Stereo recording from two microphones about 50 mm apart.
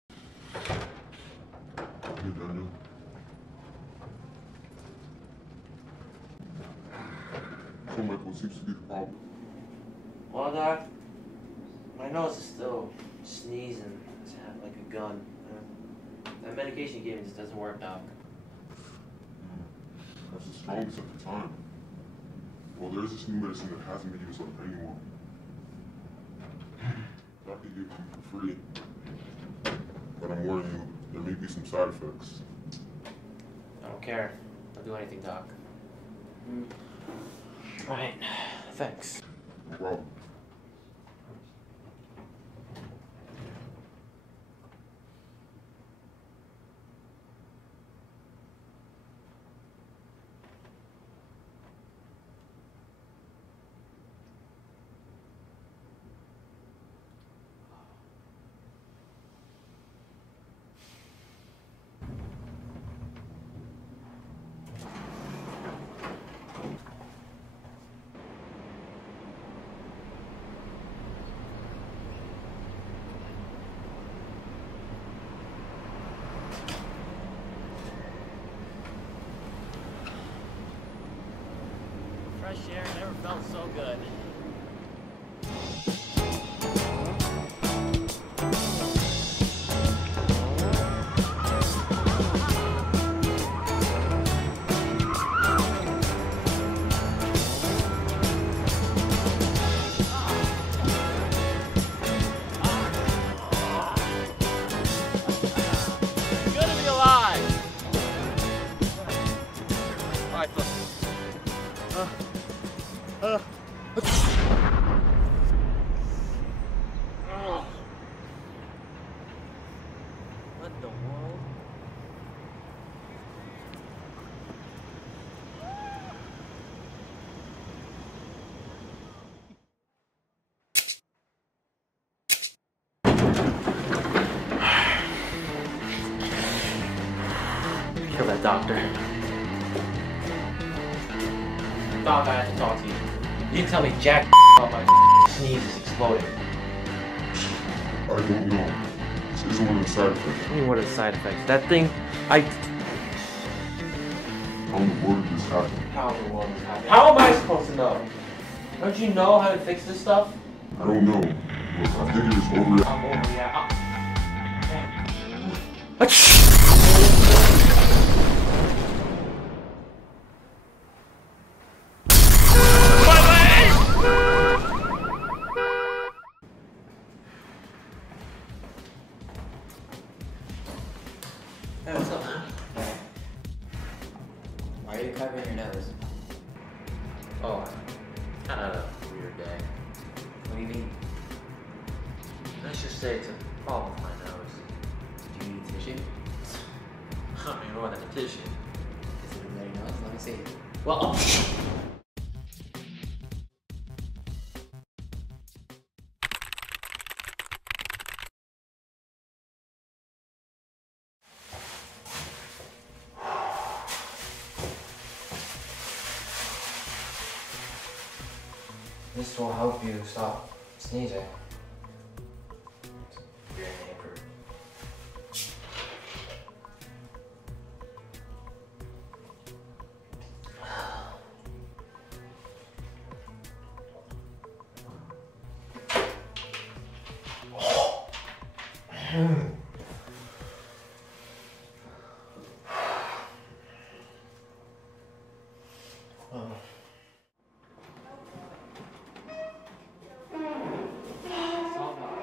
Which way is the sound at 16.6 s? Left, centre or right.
Centre.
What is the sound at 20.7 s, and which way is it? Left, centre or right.
A man's voice, centre.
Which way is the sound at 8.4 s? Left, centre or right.
Centre.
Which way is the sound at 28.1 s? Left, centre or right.
Centre.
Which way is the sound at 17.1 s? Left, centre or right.
Centre.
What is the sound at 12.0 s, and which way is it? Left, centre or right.
A man's voice, centre.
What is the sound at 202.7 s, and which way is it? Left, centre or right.
Music, centre.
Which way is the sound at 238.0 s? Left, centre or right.
Centre.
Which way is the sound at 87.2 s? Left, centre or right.
Centre.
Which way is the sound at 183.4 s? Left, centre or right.
Centre.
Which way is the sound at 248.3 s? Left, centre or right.
Centre.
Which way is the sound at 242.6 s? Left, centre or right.
Centre.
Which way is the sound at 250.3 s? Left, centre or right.
Centre.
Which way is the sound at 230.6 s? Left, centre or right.
Centre.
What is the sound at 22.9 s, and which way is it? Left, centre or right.
A man's voice, centre.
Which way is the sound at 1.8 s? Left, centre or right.
Centre.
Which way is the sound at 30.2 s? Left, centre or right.
Centre.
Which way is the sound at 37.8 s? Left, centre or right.
Centre.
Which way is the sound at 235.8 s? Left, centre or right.
Centre.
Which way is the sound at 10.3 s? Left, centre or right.
Centre.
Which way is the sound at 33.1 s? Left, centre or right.
Centre.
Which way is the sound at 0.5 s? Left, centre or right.
Centre.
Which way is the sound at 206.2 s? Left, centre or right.
Centre.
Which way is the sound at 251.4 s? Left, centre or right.
Centre.